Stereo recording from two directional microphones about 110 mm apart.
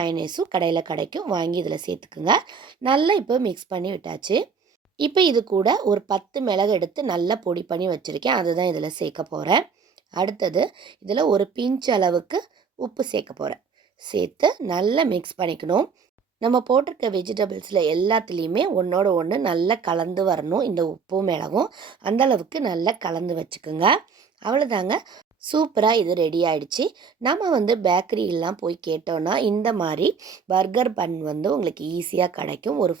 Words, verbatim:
மயோனைஸும் கடையில் கிடைக்கும், வாங்கி இதில் சேர்த்துக்குங்க. நல்லா இப்போ மிக்ஸ் பண்ணி விட்டாச்சு. இப்போ இது கூட ஒரு பத்து மிளகு எடுத்து நல்லா பொடி பண்ணி வச்சுருக்கேன், அதுதான் இதில் சேர்க்க போகிறேன். அடுத்தது இதில் ஒரு பிஞ்ச் அளவுக்கு உப்பு சேர்க்க போகிறேன். சேர்த்து நல்லா மிக்ஸ் பண்ணிக்கணும். நம்ம போட்டிருக்க வெஜிடபிள்ஸில் எல்லாத்துலேயுமே ஒன்றோட ஒன்று நல்லா கலந்து வரணும். இந்த உப்பும் மிளகும் அந்தளவுக்கு நல்லா கலந்து வச்சுக்கோங்க. அவ்வளோதாங்க, சூப்பராக இது ரெடி ஆகிடுச்சு. நம்ம வந்து பேக்கரியெல்லாம் போய் கேட்டோன்னா இந்த மாதிரி பர்கர் பன் வந்து உங்களுக்கு ஈஸியாக கிடைக்கும். ஒரு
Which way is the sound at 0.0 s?
40° right (ahead or behind).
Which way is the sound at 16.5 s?
45° right (ahead or behind).